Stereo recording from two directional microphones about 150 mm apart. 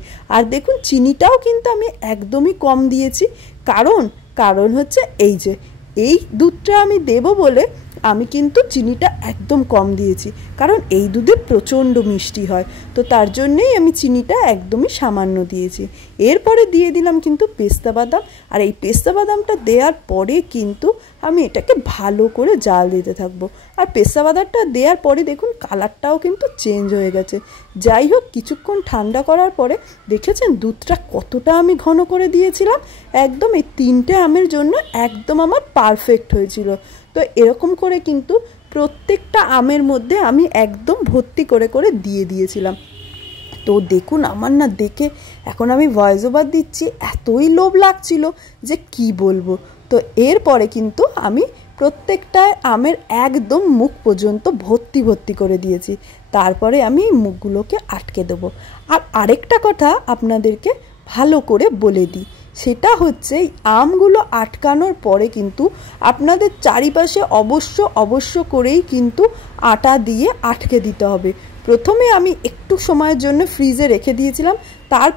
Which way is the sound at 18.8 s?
35° left (ahead or behind).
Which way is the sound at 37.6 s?
25° left (ahead or behind).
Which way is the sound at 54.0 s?
25° left (ahead or behind).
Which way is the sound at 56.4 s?
35° left (ahead or behind).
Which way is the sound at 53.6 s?
15° left (ahead or behind).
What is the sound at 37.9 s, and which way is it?
A woman's voice, 35° left (ahead or behind).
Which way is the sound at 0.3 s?
40° left (ahead or behind).